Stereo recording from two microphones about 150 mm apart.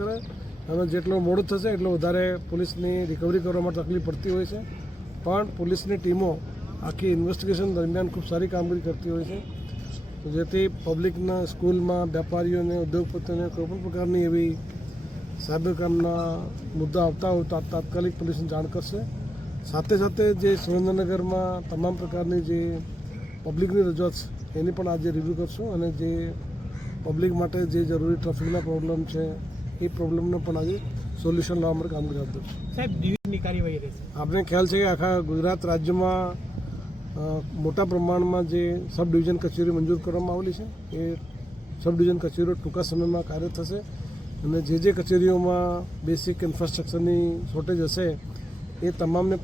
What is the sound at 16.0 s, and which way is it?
Speech, 15° left (ahead or behind).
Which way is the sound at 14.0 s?
15° left (ahead or behind).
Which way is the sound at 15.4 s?
30° left (ahead or behind).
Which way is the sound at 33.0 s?
55° right (ahead or behind).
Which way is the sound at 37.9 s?
20° left (ahead or behind).